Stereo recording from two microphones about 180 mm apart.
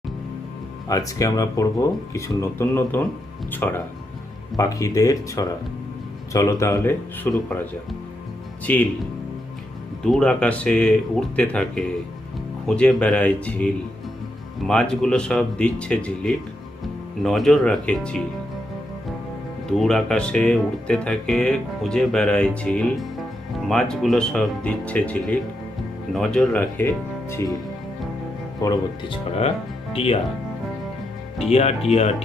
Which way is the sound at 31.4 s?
35° left (ahead or behind).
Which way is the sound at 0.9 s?
20° left (ahead or behind).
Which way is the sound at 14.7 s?
5° left (ahead or behind).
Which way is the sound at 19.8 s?
5° left (ahead or behind).